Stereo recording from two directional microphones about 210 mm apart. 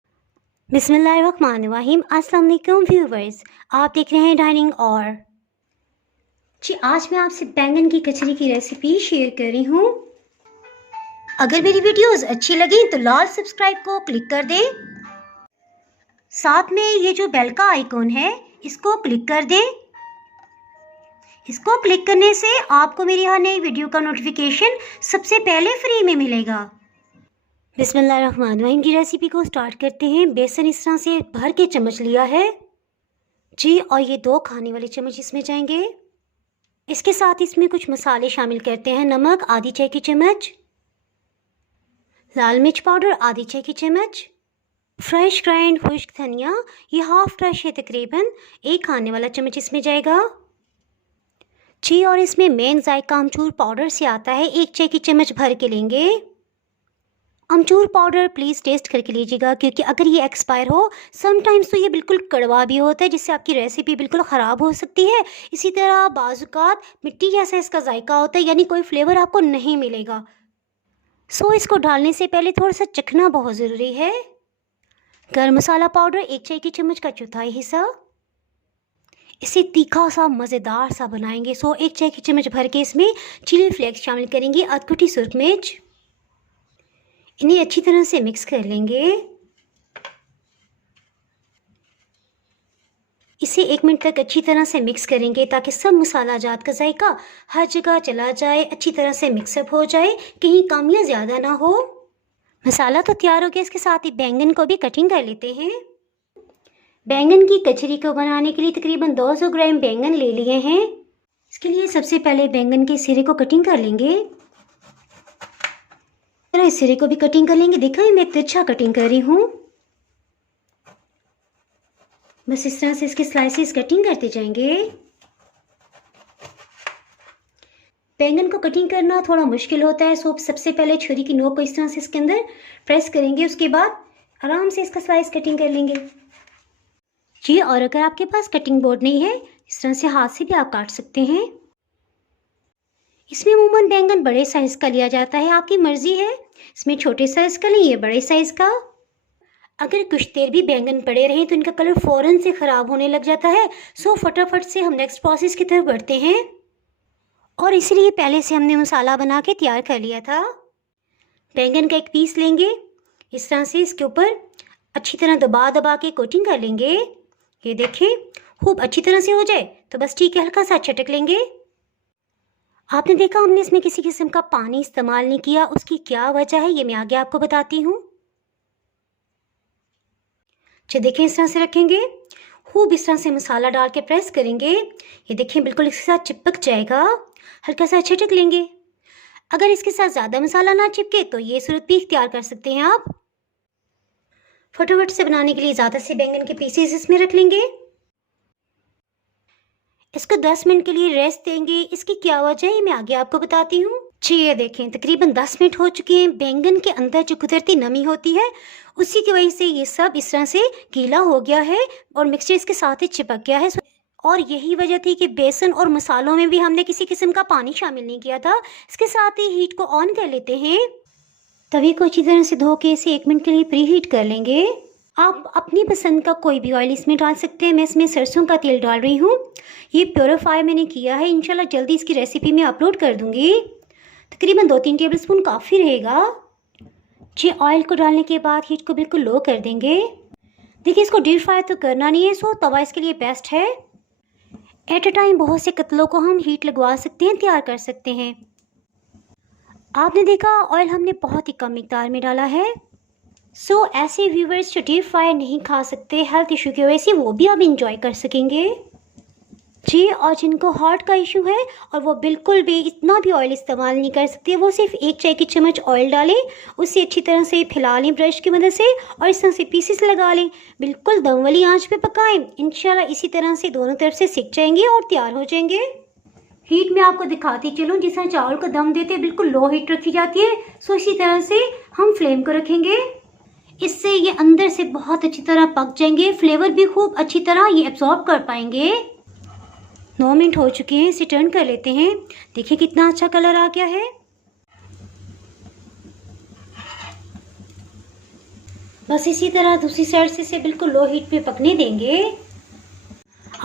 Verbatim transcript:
बिस्मिल्लाहिर्रहमानिर्रहीम। अस्सलाम वालेकुम व्यूवर्स, आप देख रहे हैं डाइनिंग और जी आज मैं आपसे बैंगन की कचरी की रेसिपी शेयर कर रही हूँ। अगर मेरी वीडियोस अच्छी लगी तो लाल सब्सक्राइब को क्लिक कर दें। साथ में ये जो बेल का आइकॉन है इसको क्लिक कर दें। इसको क्लिक करने से आपको मेरी हर नई वीडियो का नोटिफिकेशन सबसे पहले फ्री में मिलेगा। बिस्मिल्लाहिर्रहमानिर्रहीम की रेसिपी को स्टार्ट करते हैं। बेसन इस तरह से भर के चम्मच लिया है जी, और ये दो खाने वाले चम्मच इसमें जाएंगे। इसके साथ इसमें कुछ मसाले शामिल करते हैं। नमक आधी चाय की चम्मच, लाल मिर्च पाउडर आधी चाय की चम्मच, फ्रेश ग्राइंड खुश्क धनिया ये हाफ क्रश है तकरीबन एक खाने वाला चम्मच इसमें जाएगा जी। और इसमें मेन जायका अमचूर पाउडर से आता है, एक चाय की चम्मच भर के लेंगे। अमचूर पाउडर प्लीज़ टेस्ट करके लीजिएगा, क्योंकि अगर ये एक्सपायर हो समटाइम्स तो ये बिल्कुल कड़वा भी होता है, जिससे आपकी रेसिपी बिल्कुल ख़राब हो सकती है। इसी तरह बाज़ुकात मिट्टी जैसा इसका जायका होता है, यानी कोई फ्लेवर आपको नहीं मिलेगा। सो इसको डालने से पहले थोड़ा सा चखना बहुत ज़रूरी है। गरम मसाला पाउडर एक चाय की चम्मच का चौथाई हिस्सा। इसे तीखा सा मज़ेदार सा बनाएंगे। सो एक चाय की चम्मच भर के इसमें चिली फ्लेक्स शामिल करेंगे, अधकुटी सुरख मिर्च। इन्हें अच्छी तरह से मिक्स कर लेंगे। इसे एक मिनट तक अच्छी तरह से मिक्स करेंगे ताकि सब मसाला जात का जायका हर जगह चला जाए, अच्छी तरह से मिक्सअप हो जाए, कहीं कम या ज़्यादा ना हो। मसाला तो तैयार हो गया, इसके साथ ही बैंगन को भी कटिंग कर लेते हैं। बैंगन की कचरी को बनाने के लिए तकरीबन दो सौ ग्राम बैंगन ले लिए हैं। इसके लिए सबसे पहले बैंगन के सिरे को कटिंग कर लेंगे। इस सिरे को भी कटिंग कर लेंगे। देखा है मैं तिरछा कटिंग कर रही हूँ। बस इस तरह से इसके स्लाइसेस कटिंग करते जाएंगे। बैंगन को कटिंग करना थोड़ा मुश्किल होता है, सो सबसे पहले छुरी की नोक को इस तरह से इसके अंदर प्रेस करेंगे, उसके बाद आराम से इसका स्लाइस कटिंग कर लेंगे जी। और अगर आपके पास कटिंग बोर्ड नहीं है, इस तरह से हाथ से भी आप काट सकते हैं। इसमें अमूमन बैंगन बड़े साइज़ का लिया जाता है, आपकी मर्ज़ी है इसमें छोटे साइज़ का लें या बड़े साइज़ का। अगर कुछ देर भी बैंगन पड़े रहें तो इनका कलर फ़ौरन से ख़राब होने लग जाता है। सो फटाफट से हम नेक्स्ट प्रोसेस की तरफ बढ़ते हैं। और इसलिए पहले से हमने मसाला बना के तैयार कर लिया था। बैंगन का एक पीस लेंगे, इस तरह से इसके ऊपर अच्छी तरह दबा दबा के कोटिंग कर लेंगे। ये देखें, खूब अच्छी तरह से हो जाए तो बस ठीक है, हल्का सा चटक लेंगे। आपने देखा हमने इसमें किसी किस्म का पानी इस्तेमाल नहीं किया, उसकी क्या वजह है ये मैं आगे आपको बताती हूँ। अच्छा देखें, इस तरह से रखेंगे, खूब इस तरह से मसाला डाल के प्रेस करेंगे। ये देखें बिल्कुल इसके साथ चिपक जाएगा, हल्का सा छिटक लेंगे। अगर इसके साथ ज़्यादा मसाला ना चिपके तो ये सूरत भी इख्तियार कर सकते हैं आप। फटाफट से बनाने के लिए ज़्यादा से बैंगन के पीसेस इसमें रख लेंगे। इसको दस मिनट के लिए रेस्ट देंगे। इसकी क्या वजह है मैं आगे आपको बताती हूँ। ये देखें तकरीबन दस मिनट हो चुके हैं। बैंगन के अंदर जो कुदरती नमी होती है उसी की वजह से ये सब इस तरह से गीला हो गया है और मिक्सचर इसके साथ ही चिपक गया है। और यही वजह थी कि बेसन और मसालों में भी हमने किसी किस्म का पानी शामिल नहीं किया था। इसके साथ ही हीट को ऑन कर लेते हैं। तवे को अच्छी तरह से धो के इसे एक मिनट के लिए प्री हीट कर लेंगे। आप अपनी पसंद का कोई भी ऑयल इसमें डाल सकते हैं। मैं इसमें सरसों का तेल डाल रही हूँ। ये प्योरीफाई मैंने किया है, इंशाल्लाह जल्दी इसकी रेसिपी मैं अपलोड कर दूँगी। तकरीबन दो तीन टेबल स्पून काफ़ी रहेगा। जी ऑयल को डालने के बाद हीट को बिल्कुल लो कर देंगे। देखिए इसको डीप फ्राई तो करना नहीं है, सो तवा इसके लिए बेस्ट है। एट अ टाइम बहुत से कतलों को हम हीट लगवा सकते हैं, तैयार कर सकते हैं। आपने देखा ऑयल हमने बहुत ही कम मिकदार में डाला है। सो so, ऐसे व्यूवर्स जो डीप फ्राई नहीं खा सकते हेल्थ इशू की वजह से, वो भी आप इंजॉय कर सकेंगे जी। और जिनको हार्ट का इशू है और वो बिल्कुल भी इतना भी ऑयल इस्तेमाल नहीं कर सकते, वो सिर्फ एक चाय की चम्मच ऑयल डालें, उससे अच्छी तरह से फैला लें ब्रश की मदद से और इस तरह से पीसेस लगा लें। बिल्कुल दम वाली आंच पे पकाएं। इंशाल्लाह इसी तरह से दोनों तरफ से सिक जाएंगे और तैयार हो जाएंगे। हीट में आपको दिखाती चलूँ, जिस तरह चावल को दम देते बिल्कुल लो हीट रखी जाती है, सो इसी तरह से हम फ्लेम को रखेंगे। इससे ये अंदर से बहुत अच्छी तरह पक जाएंगे, फ्लेवर भी खूब अच्छी तरह ये एब्जॉर्ब कर पाएंगे। नौ मिनट हो चुके हैं, इसे टर्न कर लेते हैं। देखिए कितना अच्छा कलर आ गया है। बस इसी तरह दूसरी साइड से इसे बिल्कुल लो हीट पे पकने देंगे।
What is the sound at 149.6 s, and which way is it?
A woman's voice, 45° right (ahead or behind).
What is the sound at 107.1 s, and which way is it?
Speech, 10° left (ahead or behind).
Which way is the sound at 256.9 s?
30° right (ahead or behind).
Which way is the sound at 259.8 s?
35° right (ahead or behind).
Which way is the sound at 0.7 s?
55° right (ahead or behind).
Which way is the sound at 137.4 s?
50° left (ahead or behind).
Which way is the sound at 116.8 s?
55° left (ahead or behind).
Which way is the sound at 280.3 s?
10° right (ahead or behind).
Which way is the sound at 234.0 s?
35° right (ahead or behind).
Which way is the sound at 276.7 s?
10° right (ahead or behind).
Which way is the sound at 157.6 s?
55° right (ahead or behind).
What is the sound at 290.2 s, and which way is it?
Speech, 50° right (ahead or behind).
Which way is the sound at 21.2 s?
10° left (ahead or behind).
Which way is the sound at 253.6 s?
30° right (ahead or behind).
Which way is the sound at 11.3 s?
15° left (ahead or behind).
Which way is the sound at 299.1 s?
25° right (ahead or behind).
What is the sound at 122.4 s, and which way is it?
Speech, 50° left (ahead or behind).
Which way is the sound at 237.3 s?
30° right (ahead or behind).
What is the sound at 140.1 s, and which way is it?
A woman's voice, 45° left (ahead or behind).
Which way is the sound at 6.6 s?
50° left (ahead or behind).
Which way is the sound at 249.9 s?
45° right (ahead or behind).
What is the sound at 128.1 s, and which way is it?
Speech, 50° left (ahead or behind).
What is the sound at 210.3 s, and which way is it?
A woman's voice, 50° right (ahead or behind).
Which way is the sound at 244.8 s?
45° right (ahead or behind).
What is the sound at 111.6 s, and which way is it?
A woman's voice, 50° left (ahead or behind).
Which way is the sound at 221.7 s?
30° right (ahead or behind).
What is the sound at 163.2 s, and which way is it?
Whispering, 50° right (ahead or behind).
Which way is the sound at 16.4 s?
5° left (ahead or behind).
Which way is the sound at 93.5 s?
50° right (ahead or behind).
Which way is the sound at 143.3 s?
45° left (ahead or behind).